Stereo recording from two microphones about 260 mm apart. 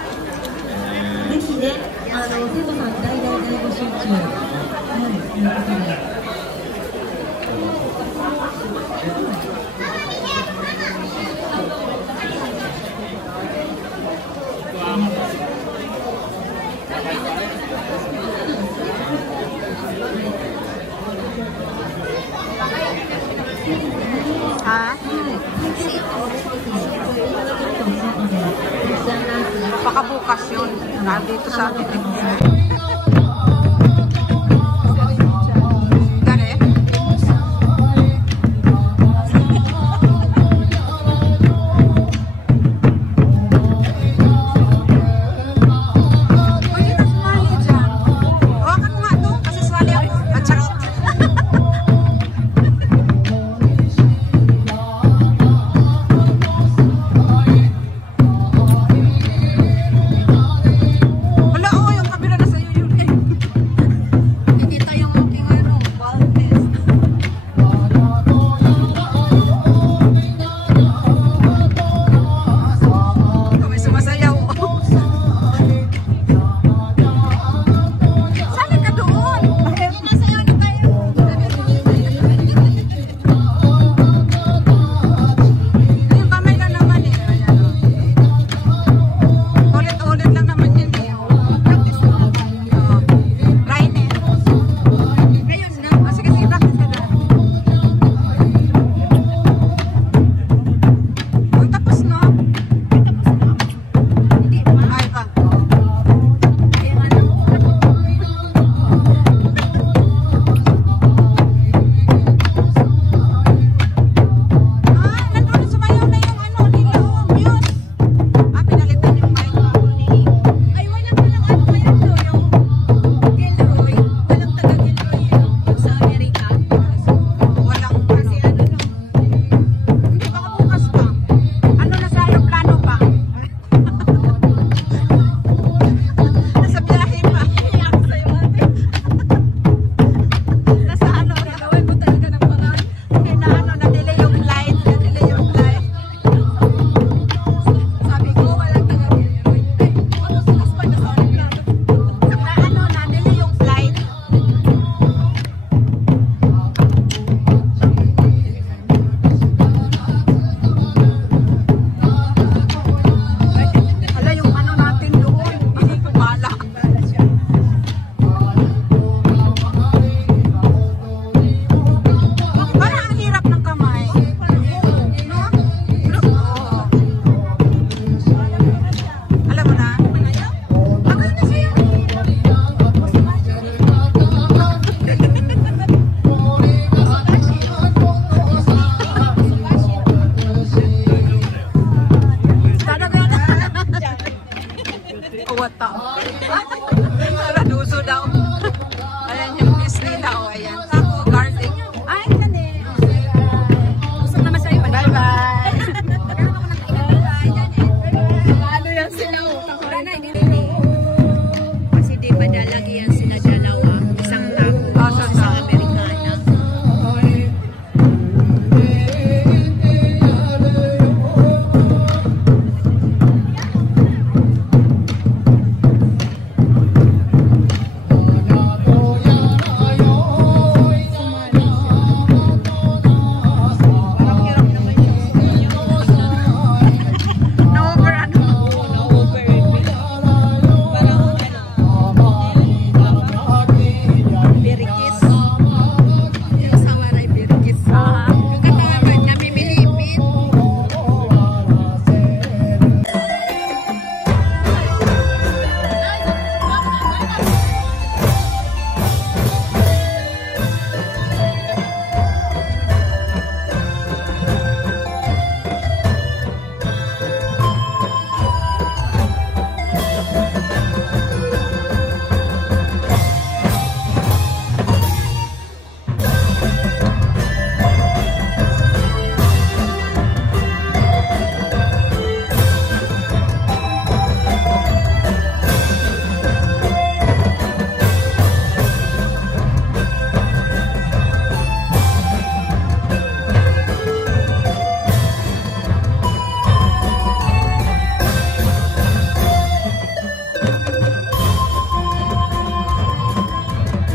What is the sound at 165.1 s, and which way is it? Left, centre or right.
Music, right.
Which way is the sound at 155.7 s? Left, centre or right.
Right.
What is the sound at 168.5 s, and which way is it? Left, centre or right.
Music, right.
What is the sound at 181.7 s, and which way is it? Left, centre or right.
Music, right.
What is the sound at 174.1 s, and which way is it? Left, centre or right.
Music, right.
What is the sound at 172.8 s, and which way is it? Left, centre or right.
Music, centre.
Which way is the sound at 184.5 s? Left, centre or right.
Right.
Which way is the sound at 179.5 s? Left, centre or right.
Centre.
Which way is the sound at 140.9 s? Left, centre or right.
Centre.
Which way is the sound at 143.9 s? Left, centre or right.
Centre.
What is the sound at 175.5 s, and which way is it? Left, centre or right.
Music, right.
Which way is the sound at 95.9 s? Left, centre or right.
Centre.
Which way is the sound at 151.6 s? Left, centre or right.
Right.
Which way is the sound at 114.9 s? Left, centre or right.
Centre.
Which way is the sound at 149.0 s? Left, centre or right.
Right.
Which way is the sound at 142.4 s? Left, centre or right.
Centre.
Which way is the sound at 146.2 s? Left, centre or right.
Centre.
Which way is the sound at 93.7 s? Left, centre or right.
Centre.